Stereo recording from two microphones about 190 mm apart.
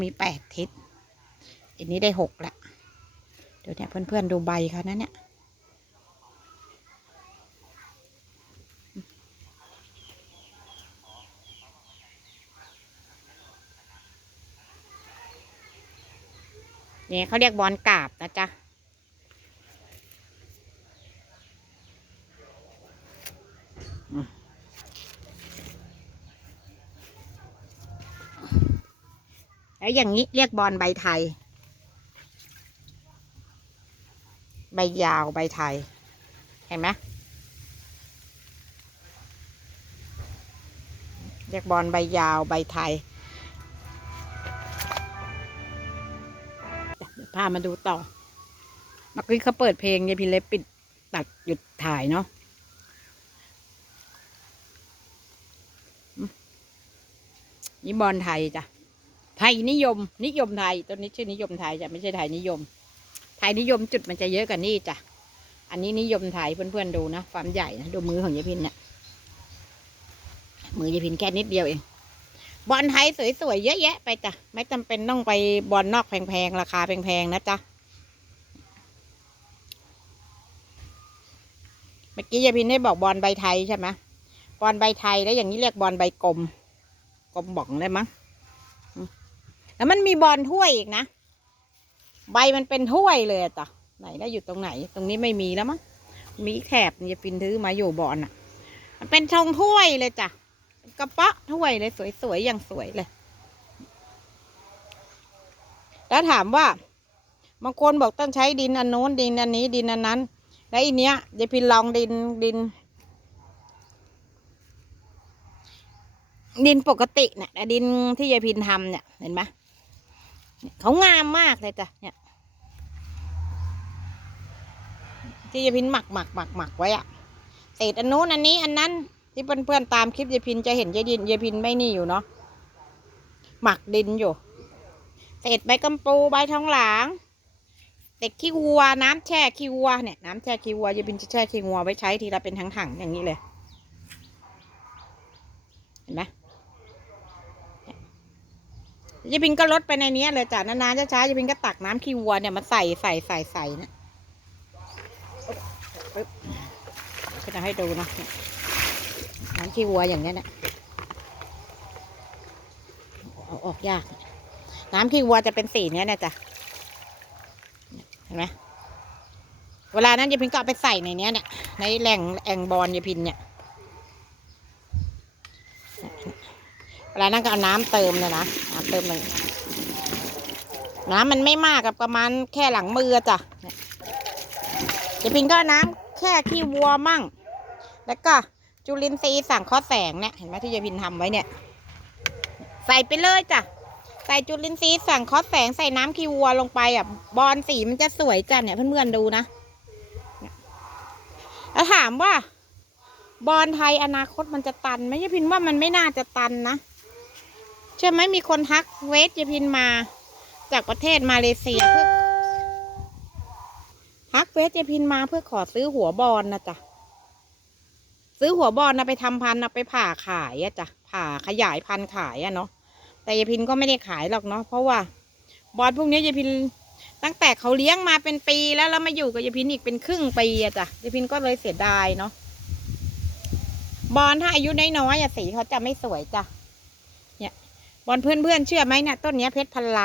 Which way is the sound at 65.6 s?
5° right (ahead or behind).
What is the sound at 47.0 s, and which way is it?
Speech, 5° right (ahead or behind).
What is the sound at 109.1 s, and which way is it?
A woman's voice, 5° left (ahead or behind).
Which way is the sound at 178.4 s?
10° left (ahead or behind).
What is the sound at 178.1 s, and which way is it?
Speech, 10° left (ahead or behind).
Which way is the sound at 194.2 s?
5° left (ahead or behind).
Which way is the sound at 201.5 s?
Centre (ahead or behind).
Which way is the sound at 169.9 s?
Centre (ahead or behind).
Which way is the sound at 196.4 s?
Centre (ahead or behind).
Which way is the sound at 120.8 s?
10° right (ahead or behind).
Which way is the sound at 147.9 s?
Centre (ahead or behind).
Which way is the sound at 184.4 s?
10° left (ahead or behind).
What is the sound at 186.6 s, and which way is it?
Speech, 35° left (ahead or behind).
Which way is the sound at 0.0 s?
Centre (ahead or behind).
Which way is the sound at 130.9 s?
5° right (ahead or behind).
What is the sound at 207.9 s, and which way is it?
Speech, 5° left (ahead or behind).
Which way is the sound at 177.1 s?
Centre (ahead or behind).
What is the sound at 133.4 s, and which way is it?
A woman's voice, centre (ahead or behind).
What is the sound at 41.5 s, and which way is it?
Speech, 5° right (ahead or behind).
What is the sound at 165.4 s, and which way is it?
A woman's voice, 10° left (ahead or behind).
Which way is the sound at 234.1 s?
5° right (ahead or behind).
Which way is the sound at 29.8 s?
10° left (ahead or behind).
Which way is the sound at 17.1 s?
10° right (ahead or behind).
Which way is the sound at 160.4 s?
35° left (ahead or behind).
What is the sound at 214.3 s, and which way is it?
Speech, 15° right (ahead or behind).